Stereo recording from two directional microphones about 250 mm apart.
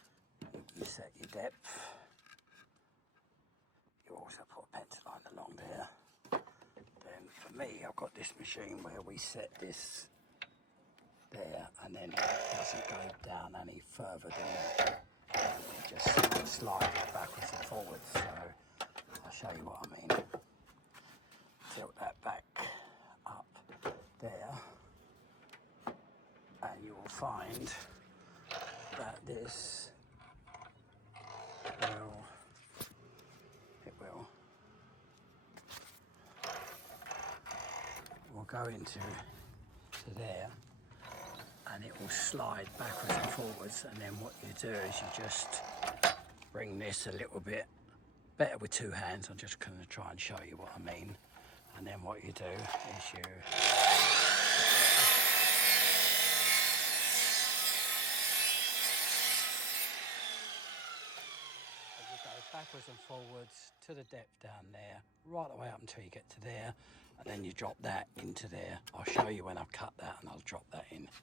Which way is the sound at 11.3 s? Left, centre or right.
Centre.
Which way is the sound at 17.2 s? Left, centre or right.
Centre.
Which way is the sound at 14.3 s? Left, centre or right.
Right.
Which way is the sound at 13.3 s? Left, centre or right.
Centre.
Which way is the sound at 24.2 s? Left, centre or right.
Centre.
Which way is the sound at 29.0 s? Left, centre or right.
Centre.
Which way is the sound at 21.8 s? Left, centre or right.
Centre.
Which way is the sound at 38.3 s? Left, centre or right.
Centre.